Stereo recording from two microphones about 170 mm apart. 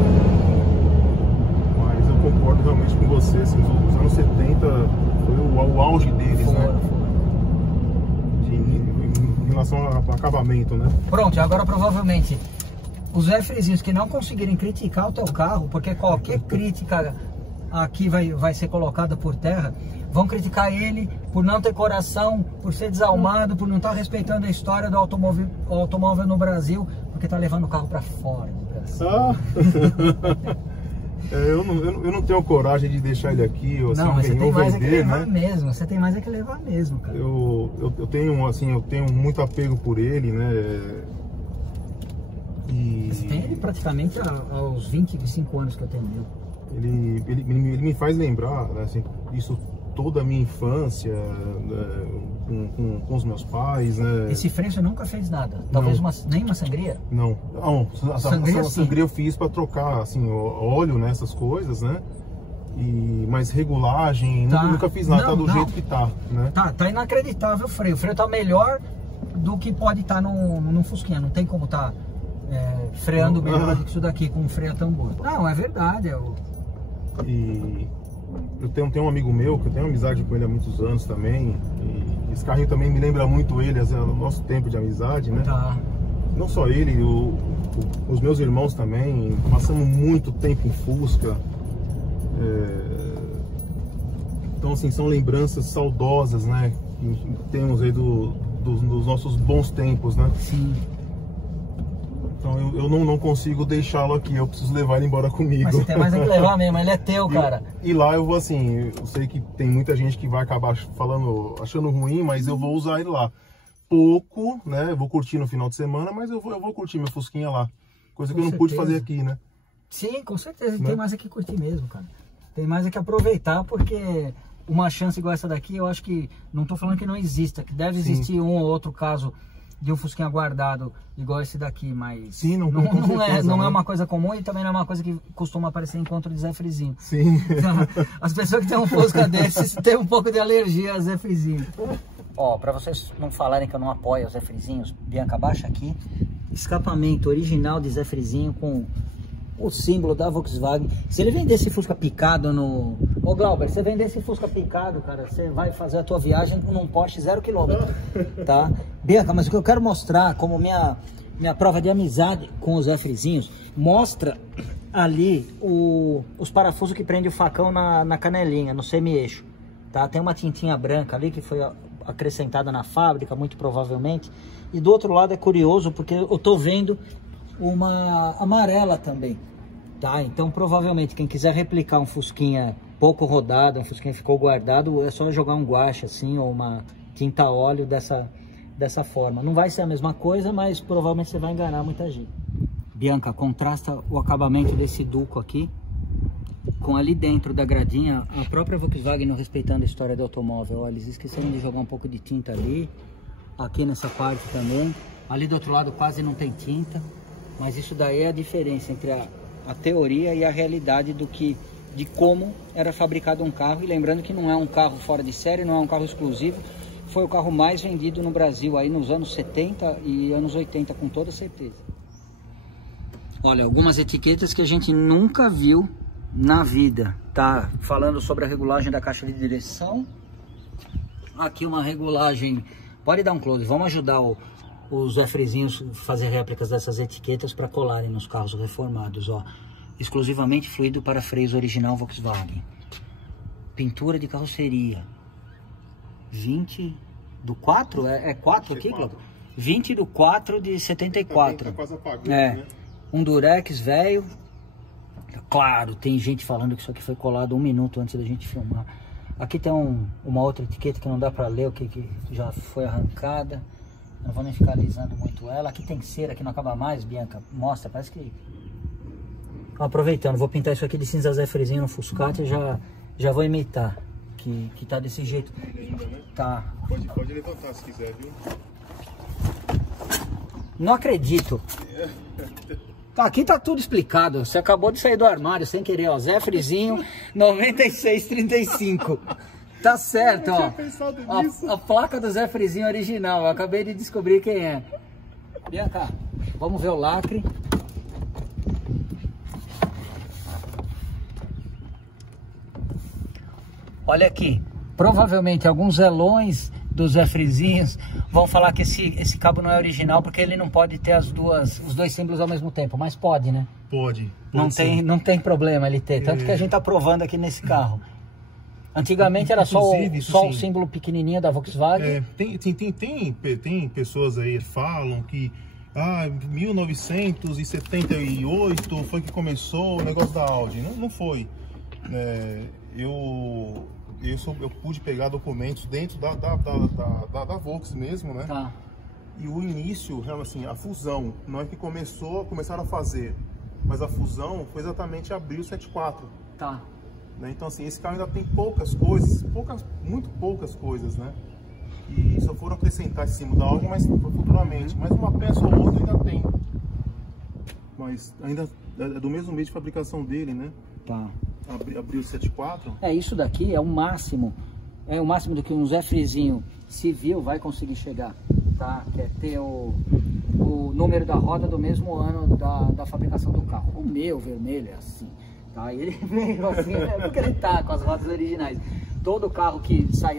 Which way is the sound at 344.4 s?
15° right (ahead or behind).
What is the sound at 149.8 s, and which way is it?
A man's voice, 20° left (ahead or behind).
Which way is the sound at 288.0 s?
60° left (ahead or behind).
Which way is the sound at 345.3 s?
Centre (ahead or behind).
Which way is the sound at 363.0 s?
30° right (ahead or behind).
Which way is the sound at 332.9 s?
40° right (ahead or behind).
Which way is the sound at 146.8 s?
20° left (ahead or behind).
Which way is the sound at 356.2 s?
Centre (ahead or behind).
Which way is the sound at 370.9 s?
15° right (ahead or behind).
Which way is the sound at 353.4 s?
20° right (ahead or behind).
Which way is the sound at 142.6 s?
10° right (ahead or behind).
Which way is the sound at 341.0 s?
15° right (ahead or behind).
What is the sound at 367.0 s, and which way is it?
Speech, 20° right (ahead or behind).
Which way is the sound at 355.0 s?
Centre (ahead or behind).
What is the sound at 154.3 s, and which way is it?
A man's voice, 35° left (ahead or behind).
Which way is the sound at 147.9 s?
35° left (ahead or behind).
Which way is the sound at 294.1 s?
5° left (ahead or behind).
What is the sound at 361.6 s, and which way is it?
Speech, 20° right (ahead or behind).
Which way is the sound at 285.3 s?
35° left (ahead or behind).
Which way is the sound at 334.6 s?
45° right (ahead or behind).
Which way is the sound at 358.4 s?
15° right (ahead or behind).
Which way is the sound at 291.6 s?
15° left (ahead or behind).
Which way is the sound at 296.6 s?
30° right (ahead or behind).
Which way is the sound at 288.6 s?
75° left (ahead or behind).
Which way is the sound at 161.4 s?
35° left (ahead or behind).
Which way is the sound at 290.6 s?
60° left (ahead or behind).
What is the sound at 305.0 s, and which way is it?
A man's voice, 60° right (ahead or behind).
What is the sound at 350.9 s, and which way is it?
Speech, centre (ahead or behind).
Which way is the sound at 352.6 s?
Centre (ahead or behind).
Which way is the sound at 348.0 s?
15° right (ahead or behind).